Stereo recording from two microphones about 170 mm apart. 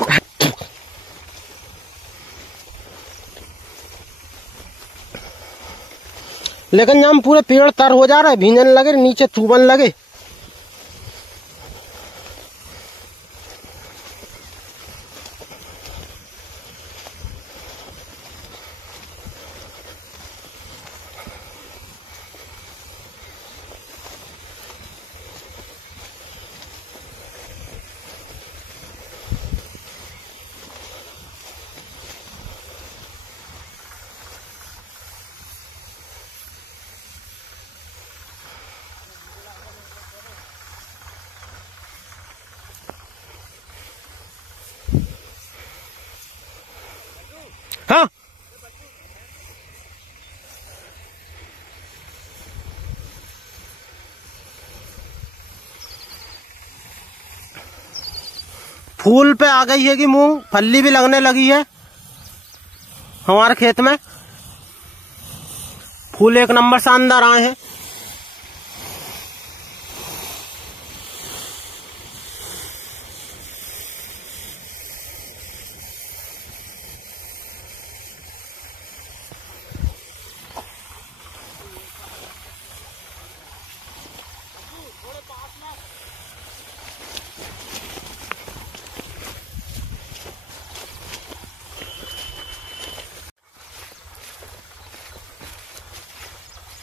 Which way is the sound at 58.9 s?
15° left (ahead or behind).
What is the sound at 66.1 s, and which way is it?
A man's voice, 10° left (ahead or behind).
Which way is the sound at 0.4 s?
30° left (ahead or behind).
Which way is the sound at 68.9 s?
Centre (ahead or behind).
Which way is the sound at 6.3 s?
30° left (ahead or behind).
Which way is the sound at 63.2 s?
15° left (ahead or behind).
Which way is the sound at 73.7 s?
45° left (ahead or behind).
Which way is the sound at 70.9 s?
30° left (ahead or behind).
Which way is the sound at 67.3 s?
40° left (ahead or behind).